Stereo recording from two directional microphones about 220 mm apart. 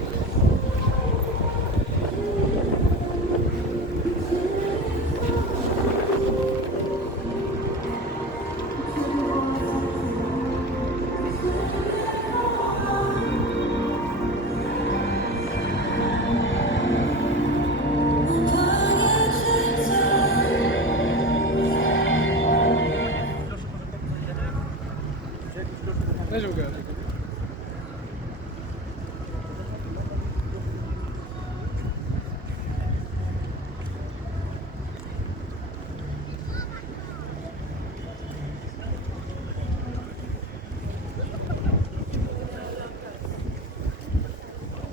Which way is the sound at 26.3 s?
45° left (ahead or behind).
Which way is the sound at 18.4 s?
55° left (ahead or behind).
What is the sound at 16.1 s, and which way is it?
Vehicle, 55° left (ahead or behind).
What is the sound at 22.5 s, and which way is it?
Music, 60° left (ahead or behind).